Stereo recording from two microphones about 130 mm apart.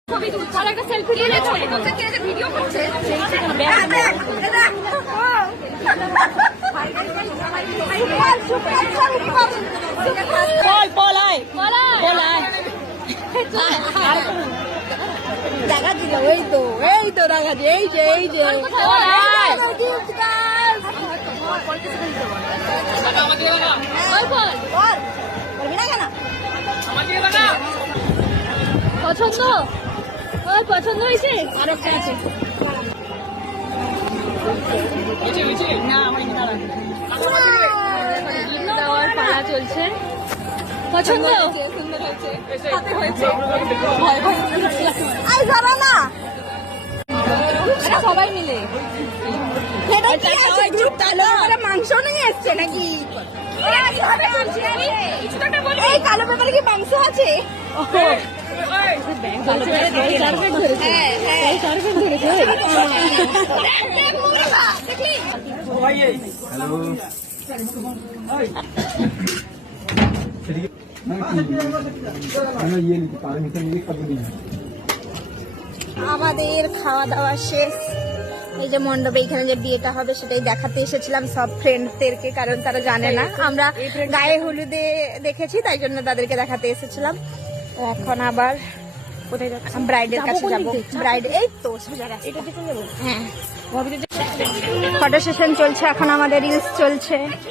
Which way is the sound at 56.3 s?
60° right (ahead or behind).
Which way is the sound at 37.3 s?
35° right (ahead or behind).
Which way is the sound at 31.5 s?
85° right.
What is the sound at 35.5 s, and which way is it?
Speech, 40° left (ahead or behind).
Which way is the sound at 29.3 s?
45° right (ahead or behind).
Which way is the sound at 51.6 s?
25° right (ahead or behind).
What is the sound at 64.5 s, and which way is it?
Music, 35° right (ahead or behind).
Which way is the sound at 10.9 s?
40° right (ahead or behind).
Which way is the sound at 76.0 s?
25° right (ahead or behind).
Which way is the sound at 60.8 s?
80° right.